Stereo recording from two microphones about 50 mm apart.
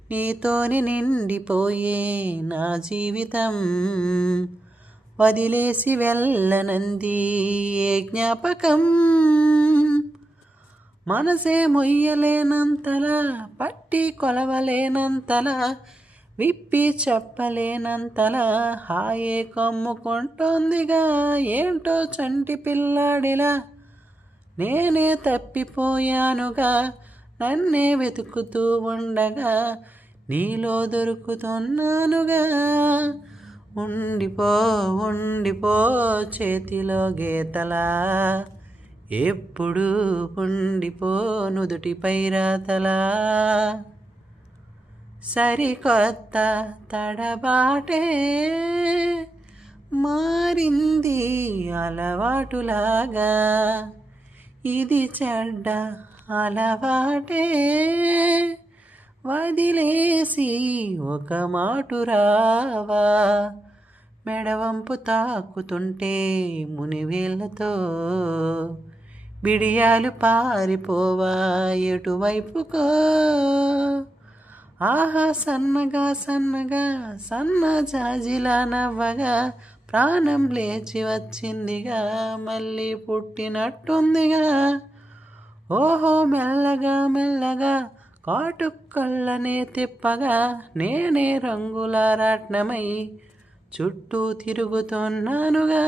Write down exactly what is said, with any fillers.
నీతోని నిండిపోయే నా జీవితం, వదిలేసి వెళ్ళనంది ఏ జ్ఞాపకం. మనసే మొయ్యలేనంతలా, పట్టి కొలవలేనంతలా, విప్పి చెప్పలేనంతలా హాయే కమ్ముకుంటోందిగా. ఏంటో చంటి పిల్లాడిలా నేనే తప్పిపోయానుగా. నన్నే వెతుకుతూ ఉండగా నీలో దొరుకుతున్నానుగా. ఉండిపో ఉండిపో చేతిలో గీతలా, ఎప్పుడు ఉండిపో నుదుటిపై రాతలా. సరికొత్త తడబాటే మారింది అలవాటులాగా, ఇది చెడ్డ అలవాటే వదిలేసి ఒక మాటు రావా. మెడవంపు తాకుతుంటే మునివేళ్ళతో బిడియాలు పారిపోవా ఎటువైపుకో. ఆహా సన్నగా సన్నగా సన్న జాజిలా నవ్వగా, ప్రాణం లేచి వచ్చిందిగా, మళ్ళీ పుట్టినట్టుందిగా. ఓహో మెల్లగా మెల్లగా కాటుకల్లనే తిప్పగా, నేనే రంగుల రాట్నమై చుట్టూ తిరుగుతున్నానుగా.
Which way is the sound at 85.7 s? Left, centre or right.
Right.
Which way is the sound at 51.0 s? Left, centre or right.
Right.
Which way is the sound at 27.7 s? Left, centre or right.
Right.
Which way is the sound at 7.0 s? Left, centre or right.
Right.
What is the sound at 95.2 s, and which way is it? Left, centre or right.
Mantra, right.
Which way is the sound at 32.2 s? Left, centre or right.
Right.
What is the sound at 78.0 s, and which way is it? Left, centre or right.
Female singing, centre.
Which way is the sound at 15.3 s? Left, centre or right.
Right.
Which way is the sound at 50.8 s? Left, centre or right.
Centre.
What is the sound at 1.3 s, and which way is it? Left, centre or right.
Mantra, right.